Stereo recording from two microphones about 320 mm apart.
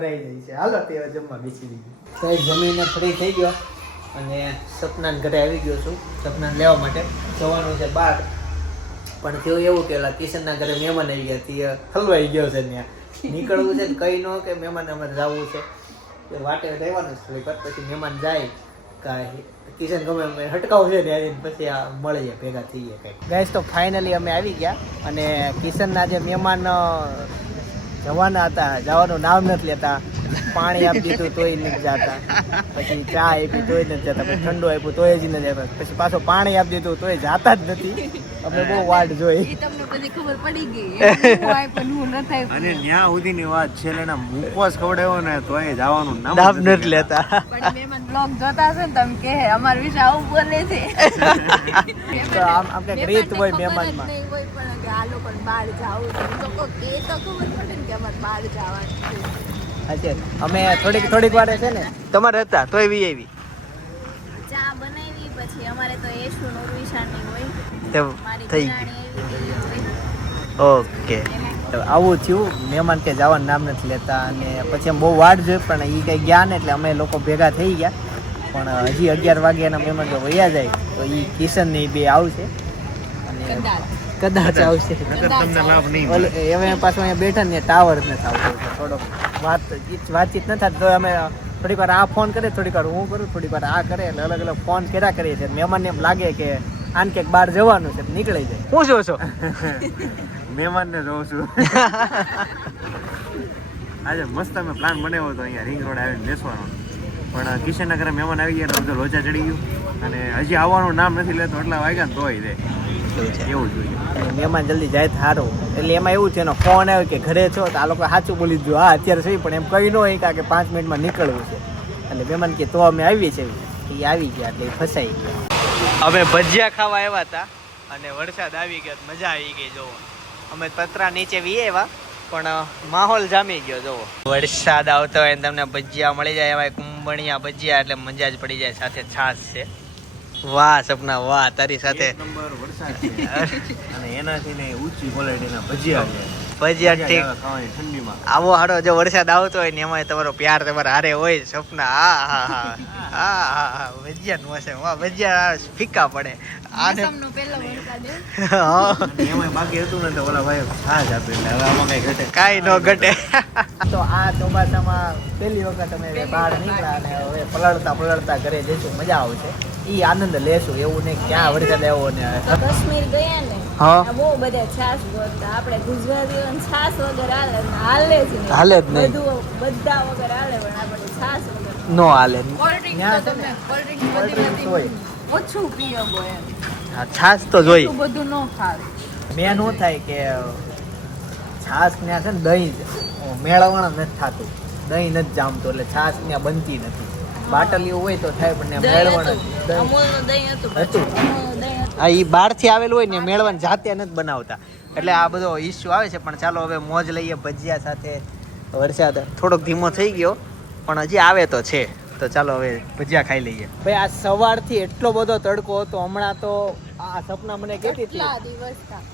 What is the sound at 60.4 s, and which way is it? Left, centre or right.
A man's voice, centre.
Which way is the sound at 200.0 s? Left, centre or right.
Left.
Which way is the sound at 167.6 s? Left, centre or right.
Centre.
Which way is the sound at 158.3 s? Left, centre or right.
Centre.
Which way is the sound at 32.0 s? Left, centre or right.
Right.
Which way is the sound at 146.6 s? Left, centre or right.
Centre.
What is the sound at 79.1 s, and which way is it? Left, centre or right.
Speech, centre.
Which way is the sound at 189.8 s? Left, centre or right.
Centre.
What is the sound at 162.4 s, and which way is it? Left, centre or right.
Speech, centre.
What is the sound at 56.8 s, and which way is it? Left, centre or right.
Speech, centre.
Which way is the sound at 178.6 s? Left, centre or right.
Centre.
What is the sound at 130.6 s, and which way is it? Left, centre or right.
Speech, centre.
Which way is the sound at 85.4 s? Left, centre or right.
Right.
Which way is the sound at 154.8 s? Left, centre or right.
Centre.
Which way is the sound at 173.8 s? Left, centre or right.
Centre.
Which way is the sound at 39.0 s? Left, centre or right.
Centre.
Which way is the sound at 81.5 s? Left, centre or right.
Centre.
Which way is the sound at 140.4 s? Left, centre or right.
Centre.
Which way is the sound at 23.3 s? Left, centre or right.
Centre.